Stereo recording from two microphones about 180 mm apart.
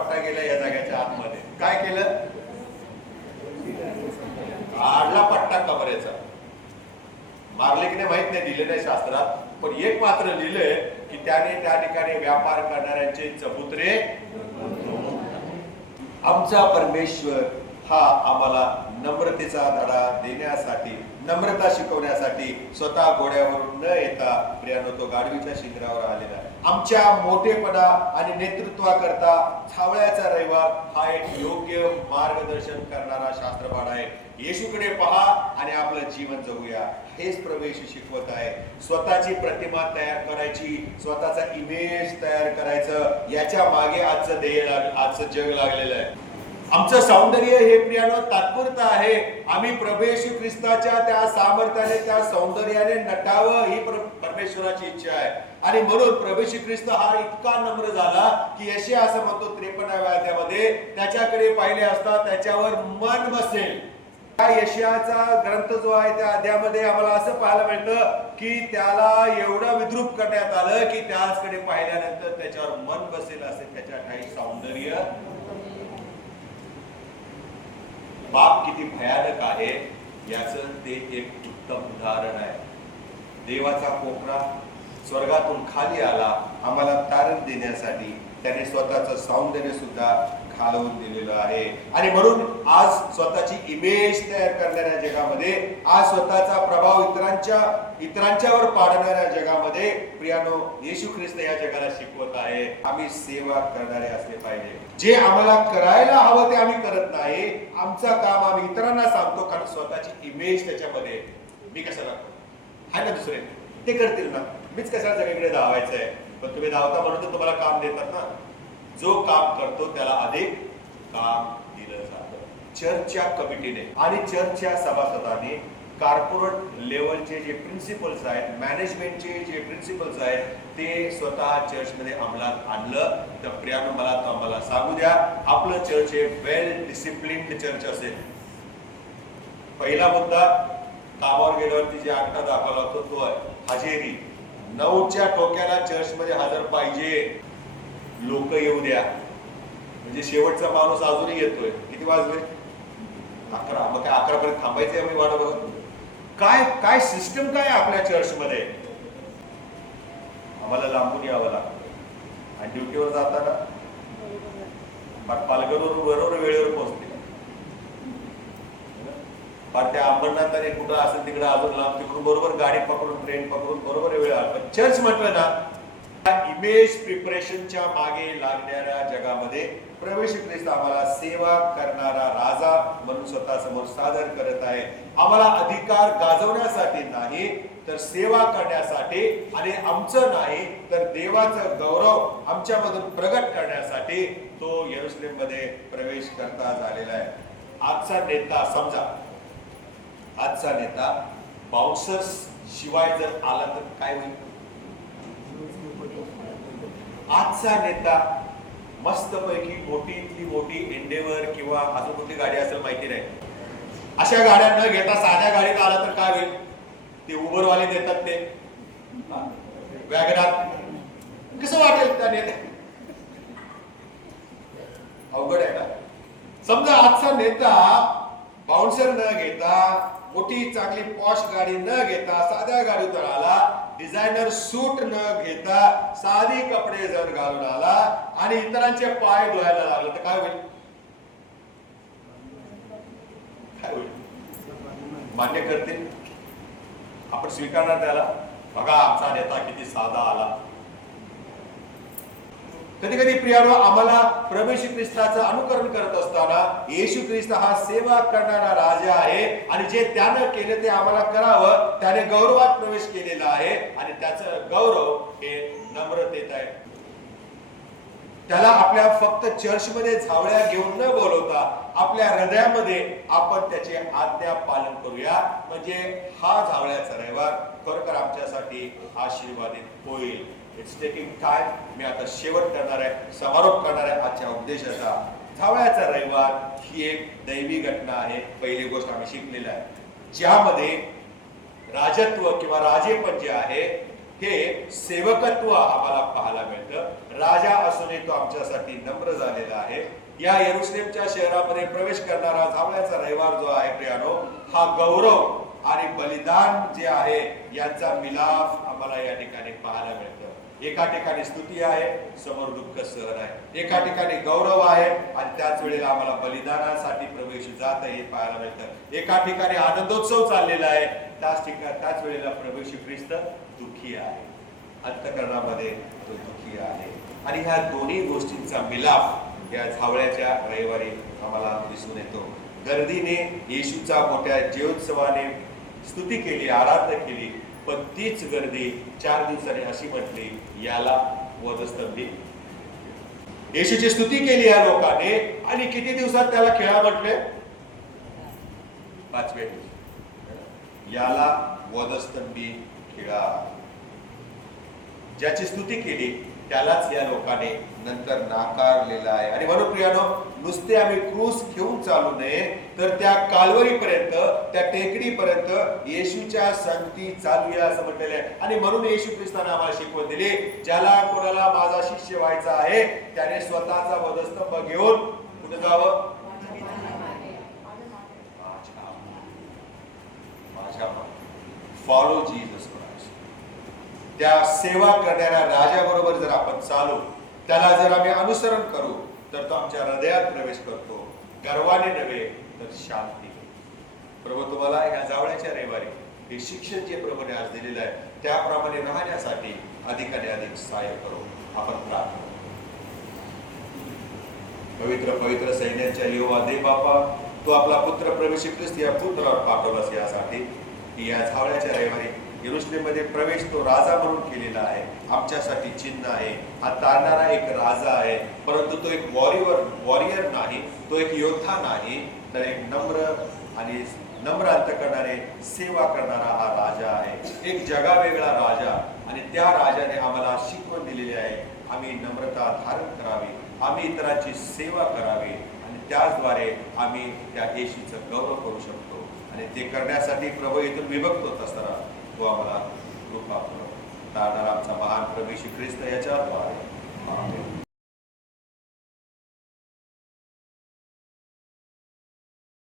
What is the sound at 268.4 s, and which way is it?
A man's voice, 60° left (ahead or behind).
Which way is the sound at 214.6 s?
55° left (ahead or behind).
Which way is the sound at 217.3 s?
55° left (ahead or behind).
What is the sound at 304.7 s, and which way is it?
A man's voice, 55° left (ahead or behind).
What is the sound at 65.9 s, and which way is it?
A man's voice, 50° left (ahead or behind).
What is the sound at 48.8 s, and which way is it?
Speech, 55° left (ahead or behind).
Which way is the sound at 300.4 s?
60° left (ahead or behind).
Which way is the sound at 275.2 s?
55° left (ahead or behind).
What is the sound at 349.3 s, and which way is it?
A man's voice, 55° left (ahead or behind).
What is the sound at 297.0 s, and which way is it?
A man's voice, 60° left (ahead or behind).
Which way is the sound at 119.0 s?
55° left (ahead or behind).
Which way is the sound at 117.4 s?
55° left (ahead or behind).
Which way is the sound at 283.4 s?
55° left (ahead or behind).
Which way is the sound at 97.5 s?
55° left (ahead or behind).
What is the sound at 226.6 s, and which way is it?
A man's voice, 60° left (ahead or behind).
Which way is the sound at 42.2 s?
55° left (ahead or behind).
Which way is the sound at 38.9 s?
55° left (ahead or behind).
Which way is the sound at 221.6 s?
55° left (ahead or behind).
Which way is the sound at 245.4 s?
60° left (ahead or behind).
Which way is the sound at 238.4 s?
55° left (ahead or behind).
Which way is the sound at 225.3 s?
55° left (ahead or behind).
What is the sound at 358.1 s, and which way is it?
A man's voice, 55° left (ahead or behind).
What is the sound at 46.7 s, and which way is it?
A man's voice, 55° left (ahead or behind).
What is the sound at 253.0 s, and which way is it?
A man's voice, 55° left (ahead or behind).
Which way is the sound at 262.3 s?
55° left (ahead or behind).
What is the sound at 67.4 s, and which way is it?
Speech, 55° left (ahead or behind).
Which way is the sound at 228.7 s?
55° left (ahead or behind).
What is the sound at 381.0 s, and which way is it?
A man's voice, 60° left (ahead or behind).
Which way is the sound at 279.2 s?
55° left (ahead or behind).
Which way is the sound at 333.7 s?
55° left (ahead or behind).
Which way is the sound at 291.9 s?
60° left (ahead or behind).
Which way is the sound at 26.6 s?
55° left (ahead or behind).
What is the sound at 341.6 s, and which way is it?
A man's voice, 60° left (ahead or behind).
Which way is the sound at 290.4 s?
55° left (ahead or behind).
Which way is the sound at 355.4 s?
55° left (ahead or behind).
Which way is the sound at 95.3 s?
55° left (ahead or behind).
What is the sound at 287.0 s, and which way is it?
A man's voice, 60° left (ahead or behind).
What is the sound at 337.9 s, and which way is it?
A man's voice, 55° left (ahead or behind).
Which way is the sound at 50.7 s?
55° left (ahead or behind).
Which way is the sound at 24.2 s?
50° left (ahead or behind).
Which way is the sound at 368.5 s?
55° left (ahead or behind).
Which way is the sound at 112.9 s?
55° left (ahead or behind).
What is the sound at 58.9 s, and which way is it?
A man's voice, 55° left (ahead or behind).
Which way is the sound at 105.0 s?
55° left (ahead or behind).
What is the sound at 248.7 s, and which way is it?
A man's voice, 60° left (ahead or behind).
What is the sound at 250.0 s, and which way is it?
Speech, 50° left (ahead or behind).